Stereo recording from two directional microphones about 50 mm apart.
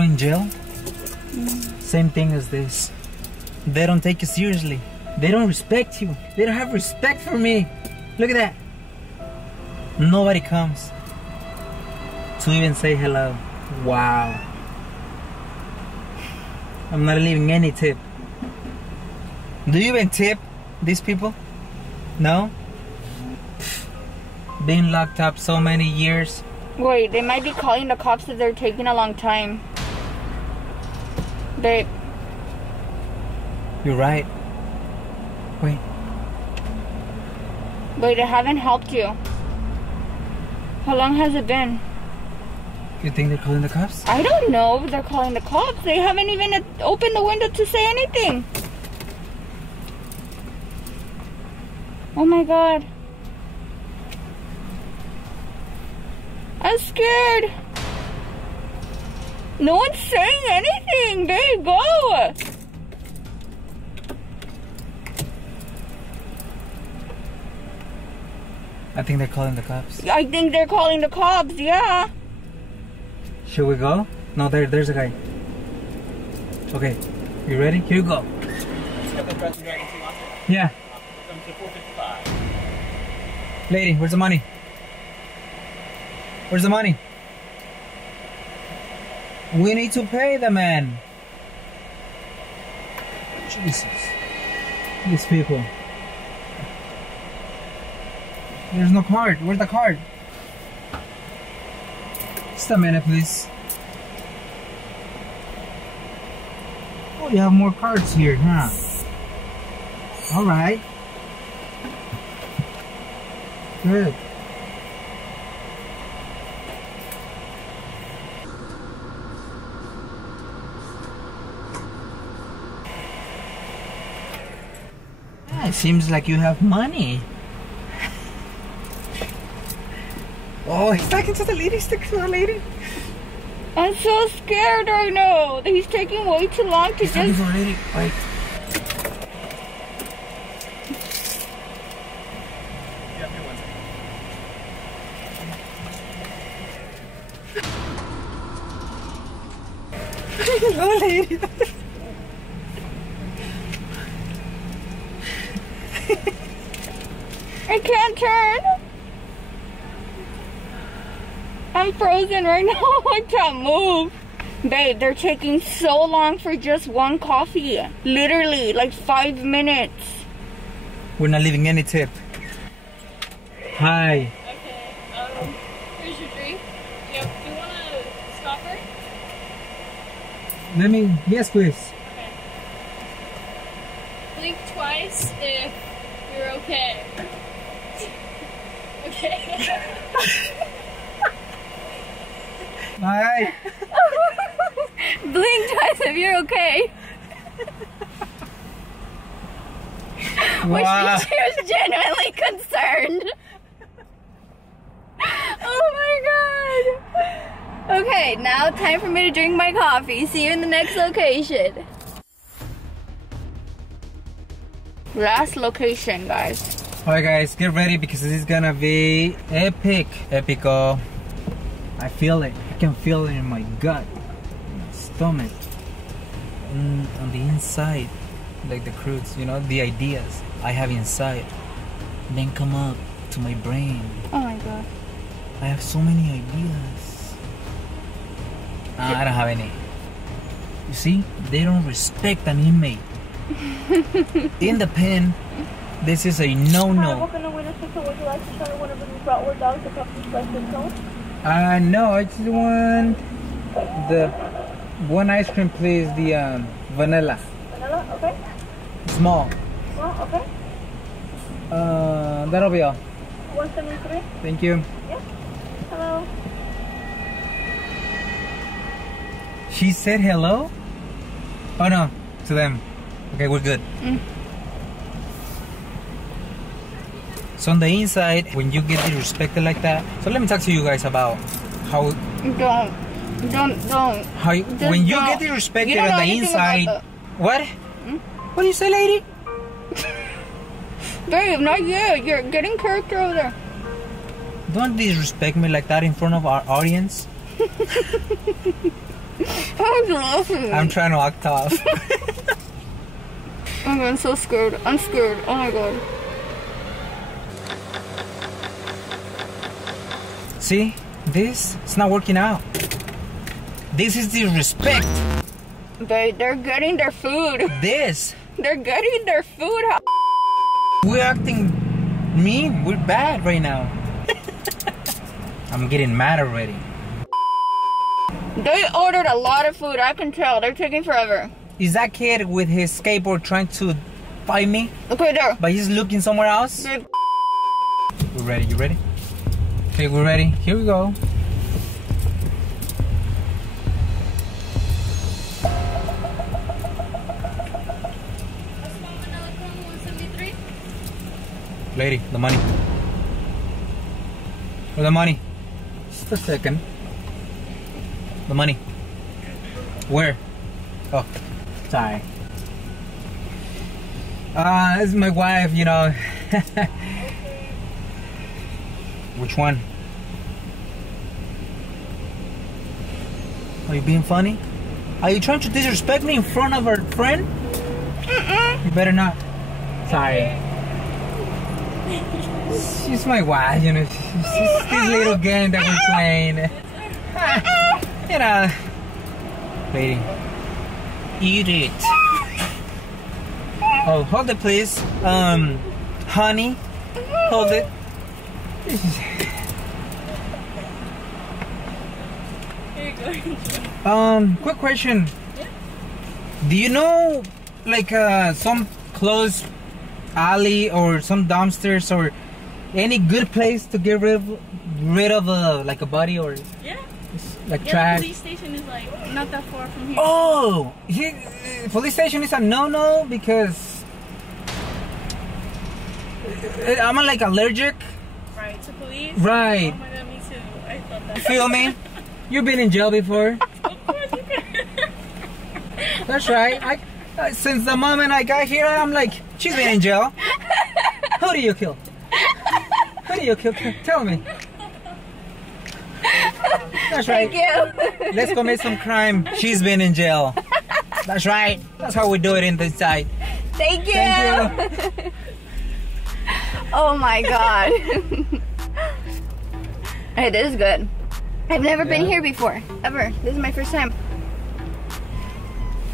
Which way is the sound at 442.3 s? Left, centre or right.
Centre.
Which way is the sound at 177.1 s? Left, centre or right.
Centre.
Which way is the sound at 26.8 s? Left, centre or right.
Right.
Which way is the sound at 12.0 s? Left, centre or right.
Centre.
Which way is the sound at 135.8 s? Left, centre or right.
Centre.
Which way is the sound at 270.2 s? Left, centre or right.
Centre.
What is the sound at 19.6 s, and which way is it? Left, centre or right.
Speech, centre.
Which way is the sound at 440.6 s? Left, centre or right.
Centre.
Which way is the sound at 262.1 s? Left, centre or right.
Centre.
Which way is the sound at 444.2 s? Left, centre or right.
Centre.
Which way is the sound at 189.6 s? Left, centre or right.
Centre.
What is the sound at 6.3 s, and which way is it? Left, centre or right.
Speech, centre.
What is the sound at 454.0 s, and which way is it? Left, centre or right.
Speech, centre.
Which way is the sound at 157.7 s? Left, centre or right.
Centre.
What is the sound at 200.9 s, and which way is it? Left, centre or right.
Speech, centre.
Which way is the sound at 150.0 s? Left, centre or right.
Centre.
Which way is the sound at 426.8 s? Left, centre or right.
Left.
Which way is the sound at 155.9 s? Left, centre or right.
Centre.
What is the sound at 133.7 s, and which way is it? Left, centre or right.
Speech, centre.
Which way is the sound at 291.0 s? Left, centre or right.
Centre.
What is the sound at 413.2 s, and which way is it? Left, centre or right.
Speech, left.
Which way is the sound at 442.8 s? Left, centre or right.
Centre.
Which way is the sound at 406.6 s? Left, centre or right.
Centre.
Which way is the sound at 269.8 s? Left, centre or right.
Left.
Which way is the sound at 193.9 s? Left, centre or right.
Centre.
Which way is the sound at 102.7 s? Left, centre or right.
Centre.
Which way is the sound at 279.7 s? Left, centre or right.
Centre.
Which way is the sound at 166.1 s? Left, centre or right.
Centre.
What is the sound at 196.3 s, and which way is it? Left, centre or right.
Speech, right.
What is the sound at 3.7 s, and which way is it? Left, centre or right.
Speech, centre.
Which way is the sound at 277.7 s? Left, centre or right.
Centre.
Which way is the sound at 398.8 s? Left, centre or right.
Centre.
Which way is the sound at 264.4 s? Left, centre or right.
Centre.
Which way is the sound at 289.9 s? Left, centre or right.
Centre.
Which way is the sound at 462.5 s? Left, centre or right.
Centre.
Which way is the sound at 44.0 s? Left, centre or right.
Centre.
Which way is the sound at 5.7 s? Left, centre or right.
Left.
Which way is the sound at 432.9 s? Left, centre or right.
Left.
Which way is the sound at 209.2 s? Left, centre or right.
Centre.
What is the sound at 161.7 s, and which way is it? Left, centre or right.
Speech, centre.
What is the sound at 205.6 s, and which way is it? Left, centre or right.
Whimper, centre.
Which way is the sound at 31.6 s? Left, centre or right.
Centre.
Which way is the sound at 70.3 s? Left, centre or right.
Centre.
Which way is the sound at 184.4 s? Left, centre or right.
Centre.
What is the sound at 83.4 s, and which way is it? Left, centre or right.
Speech, centre.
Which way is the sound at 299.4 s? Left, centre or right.
Centre.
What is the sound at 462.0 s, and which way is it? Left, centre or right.
A woman's voice, centre.